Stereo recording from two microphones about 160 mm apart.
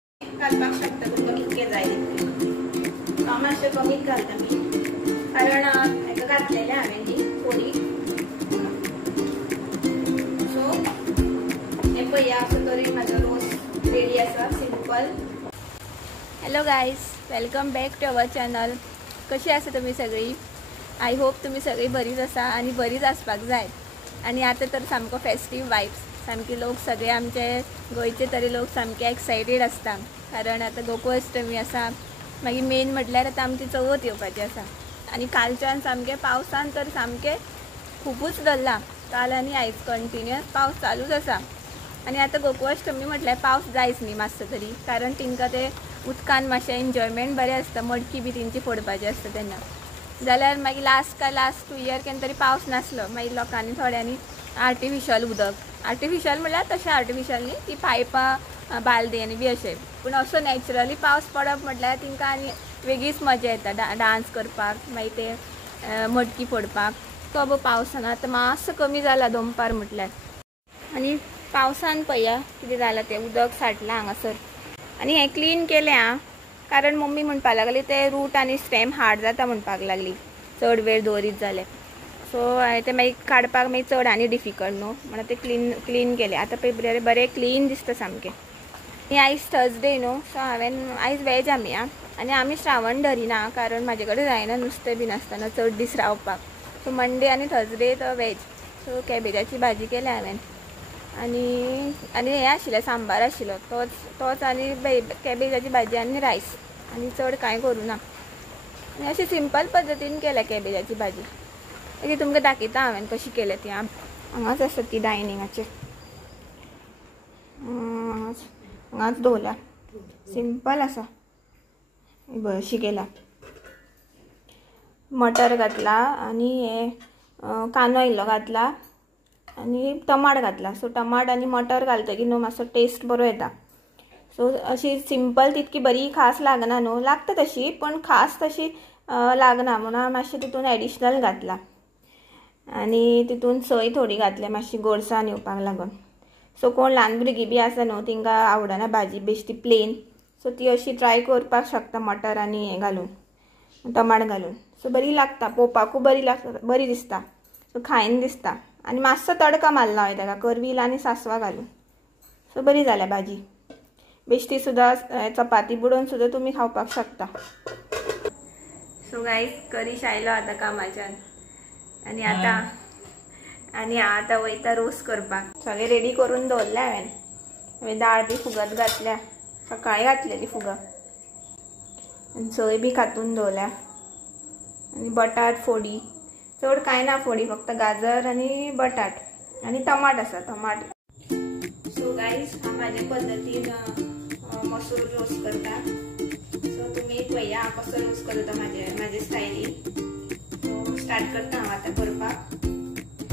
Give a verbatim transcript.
घालपाक शकता तुमकां कितके जाय तितके हांव मातशें कमीच घालता मीठ कारण हेका घातलेलें हांवें न्ही पोळी सो हे पळया असो तरेन म्हाजो रोस रेडी आसा simple. Hello guys, welcome back to our channel. कशी आसा तुमी सगळीं? आय होप तुमी सगळीं बरीच आसा आनी बरीच आसपाक जाय। आनी आतां तर सामको फेस्टीव वायब्स सामके लोक सगळे आमचे गोंयचे तरी लोक सामके एक्सायटेड आसता कारण आतां गोकुळाष्टमी आसा मागीर मेन म्हटल्यार आतां आमची चवथ येवपाची आसा आनी कालच्यान सामके पावसान तर सामके खूबच धरला। काल आनी आयज कंटिन्युअस पावस चालूच आसा आनी आतां गोकुळाष्टमी म्हटल्यार पावस जायच न्ही मातसो तरी कारण तेंकां ते उदकान मातशें एन्जॉयमेंट बरें आसता मडकी बी तेंची फोडपाची आसता तेन्ना। जाल्यार मागीर लास्ट का लास्ट टू इयर केन्ना तरी पावस नासलो मागीर लोकांनी थोड्यांनी आर्टिफिशल उदक आर्टिफिशल म्हळ्यार तशें आर्टिफिशल न्ही ती पायपां बालदेनी बी अशें पूण असो नॅचरली पावस पडप म्हटल्यार तेंकां आनी वेगळीच मजा येता डा डान्स करपाक मागीर ते मडकी फोडपाक। तो बो पावसान आतां मातसो कमी जाला दनपार म्हटल्यार आनी पावसान पळया कितें जालां तें उदक साठलां हांगासर आनी हें क्लीन केलें आं कारण मम्मी म्हणपाक लागली ते रूट आनी स्टेम हार्ड जाता म्हणपाक लागली चड वेळ दवरीत जालें सो हांवें ते मागीर काडपाक मागीर चड आनी डिफिकल्ट न्हू म्हणून ते क्लीन क्लीन केलें। आतां पळय बरें बरें क्लीन दिसता सामकें। आनी आयज थर्सडे न्हू सो हांवें आयज वॅज आमी आं आनी आमी श्रावण धरिना कारण म्हाजे कडेन जायना नुस्तें बीन आसतना चड दीस रावपाक सो मंडे आनी थर्सडे तो वॅज सो कॅबेजाची भाजी केली हांवें आनी आनी हें आशिल्लें सांबार आशिल्लो तोच तोच आनी कॅबेजाची भाजी आनी रायस आनी चड कांय करूं ना आनी अशें सिंपल पद्दतीन केल्या कॅबेजाची भाजी। ती तुमकां दाखयता हांवें कशी केल्या ती हांगाच आसा ती डायनिंगाचेर हांगाच हांगाच दवरल्या सिंपल आसा अशी केला मटर घातला आनी हे कांदो इल्लो घातला आनी टमाट घातला सो टमाट आनी मटर घालतकीर न्हू मातसो टेस्ट बरो येता सो अशी सिंपल तितकी बरी खास लागना न्हू लागता तशी पण खास तशी लागना म्हणून मातशें तितून एडिशनल घातला आनी तितून सोय थोडी घातली मातशी गोडसाण येवपाक लागून। सो कोण ल्हान भुरगीं बी आसा न्हू तिंकां आवडना भाजी बेश्टी प्लेन सो ती अशी ट्राय करपाक शकता मटर आनी हें घालून टमाट घालून सो बरी लागता पळोवपाकूय बरी लागता बरी दिसता सो खायन दिसता आनी मातसो तडका मारला हांवें ताका करवील आनी सासवां घालून सो बरी जाल्या भाजी बेश्टी सुद्दां चपाती बुडोवन सुद्दां तुमी खावपाक शकता। सो गायज करीश आयलो आतां कामाच्यान आनी आतां आनी हांव आतां वयता रोस करपाक सगळें रेडी करून दवरलें हांवें हांवें दाळ बी फुगत घातल्या सकाळीं घातलेली फुगा आनी सोय बी कातून दवरल्या आनी बटाट फोडी चड कांय ना फोडी फक्त गाजर आनी बटाट आनी टमाट आसा टमाट। सो गायज हांव म्हाजे पद्दतीन मसूर रोस करता सो तुमी पळया हांव कसो रोस करता म्हाजे म्हाजे स्टायलीन सो स्टार्ट करता हांव आतां करपाक।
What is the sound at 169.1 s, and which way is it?
A woman's voice, 15° left (ahead or behind).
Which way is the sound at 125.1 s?
20° left (ahead or behind).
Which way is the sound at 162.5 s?
20° left (ahead or behind).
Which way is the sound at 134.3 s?
20° left (ahead or behind).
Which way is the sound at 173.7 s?
15° left (ahead or behind).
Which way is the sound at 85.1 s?
Centre (ahead or behind).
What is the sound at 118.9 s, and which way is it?
A woman's voice, 10° left (ahead or behind).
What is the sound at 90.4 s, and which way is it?
Speech, 15° left (ahead or behind).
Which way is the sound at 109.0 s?
15° left (ahead or behind).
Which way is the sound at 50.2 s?
15° left (ahead or behind).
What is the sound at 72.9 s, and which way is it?
Speech, 10° left (ahead or behind).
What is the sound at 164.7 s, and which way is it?
A woman's voice, 15° left (ahead or behind).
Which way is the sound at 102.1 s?
15° left (ahead or behind).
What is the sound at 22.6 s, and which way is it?
A woman's voice, 20° left (ahead or behind).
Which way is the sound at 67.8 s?
20° left (ahead or behind).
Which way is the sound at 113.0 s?
10° left (ahead or behind).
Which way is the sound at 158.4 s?
25° left (ahead or behind).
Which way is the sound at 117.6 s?
15° left (ahead or behind).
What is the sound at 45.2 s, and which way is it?
Speech, 20° left (ahead or behind).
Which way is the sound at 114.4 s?
20° left (ahead or behind).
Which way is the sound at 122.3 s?
10° left (ahead or behind).